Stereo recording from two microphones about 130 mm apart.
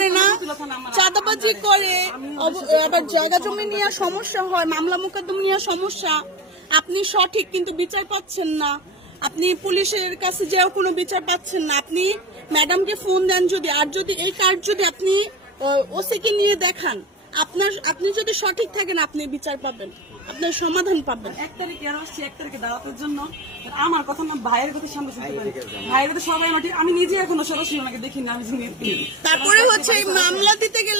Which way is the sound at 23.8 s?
50° right (ahead or behind).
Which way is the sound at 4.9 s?
30° right (ahead or behind).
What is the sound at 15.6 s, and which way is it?
A woman's voice, 40° right (ahead or behind).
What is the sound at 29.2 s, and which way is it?
A woman's voice, 85° right.